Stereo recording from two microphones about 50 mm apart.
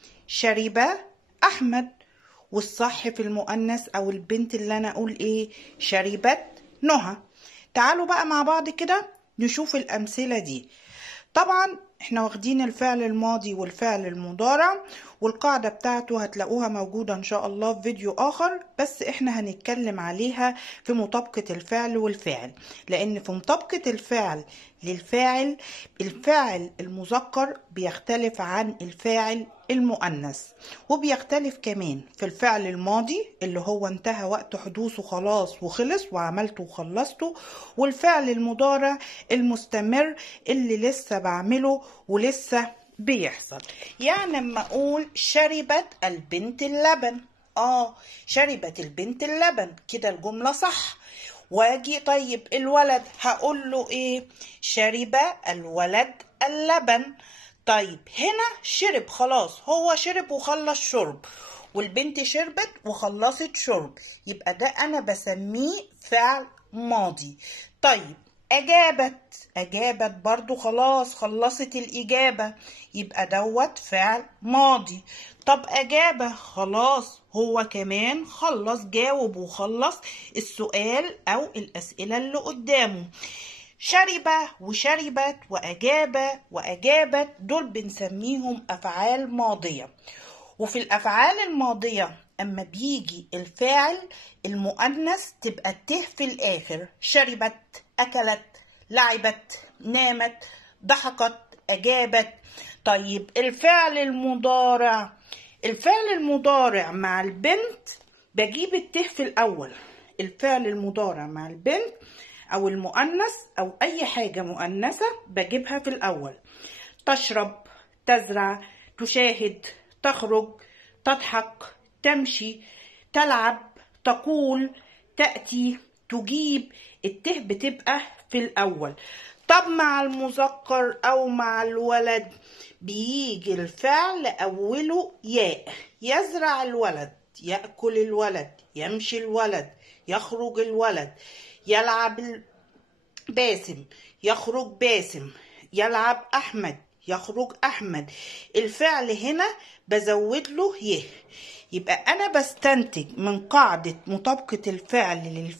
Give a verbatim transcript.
شرب أحمد. والصح في المؤنث أو البنت اللي أنا أقول إيه؟ شربت نهى. تعالوا بقى مع بعض كده نشوف الأمثلة دي. طبعا احنا واخدين الفعل الماضي والفعل المضارع، والقاعدة بتاعته هتلاقوها موجودة ان شاء الله في فيديو اخر، بس احنا هنتكلم عليها في مطابقة الفعل والفعل، لان في مطابقة الفعل للفاعل الفاعل المذكر بيختلف عن الفاعل المؤنث، وبيختلف كمان في الفعل الماضي اللي هو انتهى وقت حدوثه خلاص وخلص وعملته وخلصته، والفعل المضارع المستمر اللي لسه بعمله ولسه بيحصل. يعني لما اقول شربت البنت اللبن، اه شربت البنت اللبن كده الجملة صح. واجي طيب الولد هقول له ايه؟ شرب الولد اللبن. طيب هنا شرب خلاص، هو شرب وخلص شرب، والبنت شربت وخلصت شرب، يبقى ده انا بسميه فعل ماضي. طيب اجابت، اجابت برضو خلاص خلصت الاجابة، يبقى دوت فعل ماضي. طب اجابة خلاص هو كمان خلص جاوب وخلص السؤال او الاسئلة اللي قدامه. شرب وشربت واجاب واجابت دول بنسميهم افعال ماضية. وفي الافعال الماضية اما بيجي الفاعل المؤنث تبقى الته في الاخر، شربت، اكلت، لعبت، نامت، ضحكت، اجابت. طيب الفعل المضارع، الفعل المضارع مع البنت بجيب الته في الاول. الفعل المضارع مع البنت او المؤنث او اي حاجة مؤنثة بجيبها في الاول. تشرب، تزرع، تشاهد، تخرج، تضحك، تمشي، تلعب، تقول، تأتي، تجيب، الته بتبقى في الأول. طب مع المذكر أو مع الولد بيجي الفعل أوله ياء. يزرع الولد، يأكل الولد، يمشي الولد، يخرج الولد، يلعب باسم، يخرج باسم، يلعب أحمد، يخرج أحمد. الفعل هنا بزود له يه. يبقى أنا بستنتج من قاعدة مطابقة الفعل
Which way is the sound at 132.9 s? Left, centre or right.
Left.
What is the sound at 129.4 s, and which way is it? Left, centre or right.
A woman's voice, left.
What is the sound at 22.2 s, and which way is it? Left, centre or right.
Speech, centre.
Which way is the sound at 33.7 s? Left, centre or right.
Centre.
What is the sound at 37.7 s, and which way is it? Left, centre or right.
Speech, centre.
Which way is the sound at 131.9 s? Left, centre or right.
Centre.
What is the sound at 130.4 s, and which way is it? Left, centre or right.
Speech, left.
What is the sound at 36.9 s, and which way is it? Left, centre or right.
Speech, centre.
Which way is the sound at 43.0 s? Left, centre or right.
Left.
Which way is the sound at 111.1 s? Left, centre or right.
Left.